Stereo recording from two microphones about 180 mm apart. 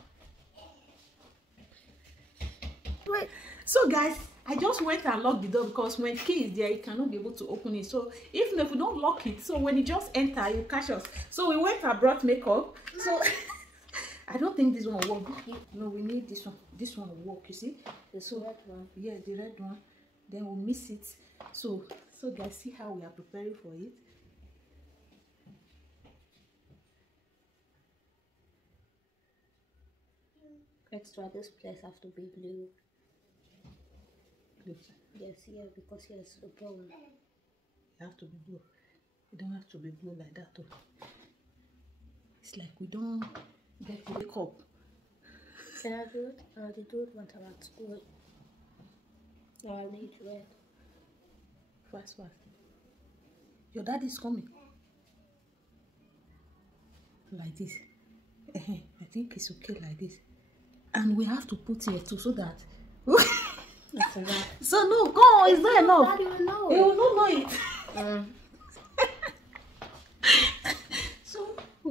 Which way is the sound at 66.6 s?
10° right (ahead or behind).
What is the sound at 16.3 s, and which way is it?
Speech, 15° right (ahead or behind).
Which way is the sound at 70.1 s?
Centre (ahead or behind).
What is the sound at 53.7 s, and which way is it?
Speech, 10° right (ahead or behind).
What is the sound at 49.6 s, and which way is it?
Speech, 35° left (ahead or behind).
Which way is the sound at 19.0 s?
15° right (ahead or behind).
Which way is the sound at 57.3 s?
15° right (ahead or behind).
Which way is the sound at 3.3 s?
5° right (ahead or behind).